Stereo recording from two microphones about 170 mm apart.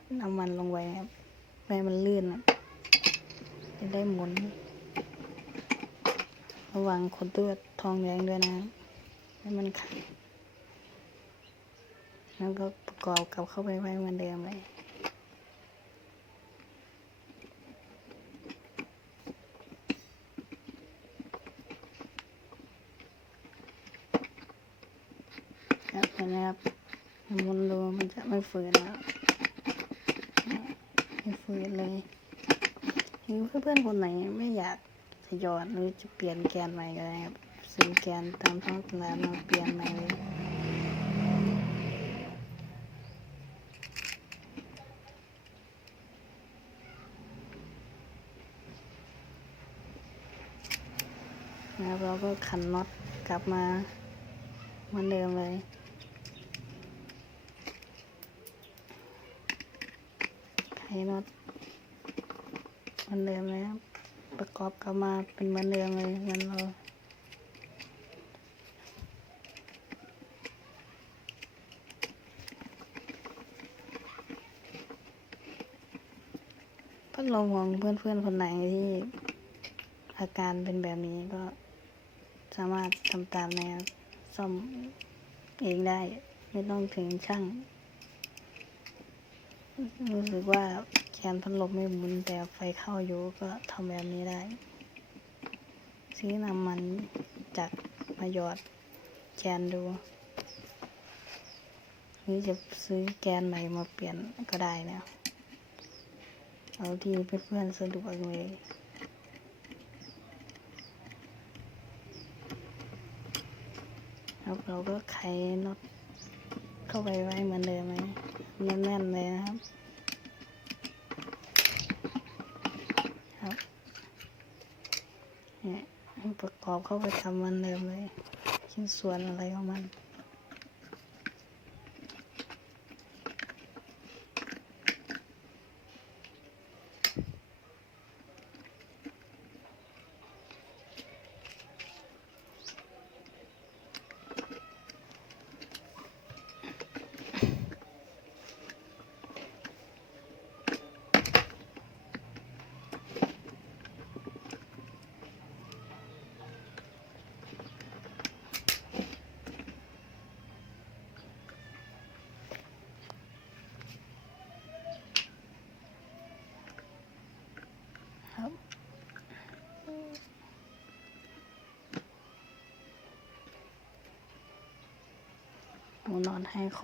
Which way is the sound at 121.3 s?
30° left (ahead or behind).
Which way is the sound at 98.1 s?
15° left (ahead or behind).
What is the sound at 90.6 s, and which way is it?
Speech, 15° left (ahead or behind).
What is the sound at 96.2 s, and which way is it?
Speech, 15° left (ahead or behind).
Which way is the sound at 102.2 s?
15° left (ahead or behind).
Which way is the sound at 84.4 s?
15° left (ahead or behind).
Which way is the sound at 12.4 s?
10° left (ahead or behind).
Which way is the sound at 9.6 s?
15° left (ahead or behind).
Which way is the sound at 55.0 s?
15° left (ahead or behind).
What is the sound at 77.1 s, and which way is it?
Speech, 15° left (ahead or behind).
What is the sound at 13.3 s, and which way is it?
Cutlery, 15° left (ahead or behind).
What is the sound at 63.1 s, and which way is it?
Speech, 15° left (ahead or behind).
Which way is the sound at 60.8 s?
15° left (ahead or behind).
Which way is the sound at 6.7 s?
15° left (ahead or behind).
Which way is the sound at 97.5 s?
15° left (ahead or behind).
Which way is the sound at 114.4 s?
10° left (ahead or behind).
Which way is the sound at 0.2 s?
15° left (ahead or behind).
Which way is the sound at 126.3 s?
10° left (ahead or behind).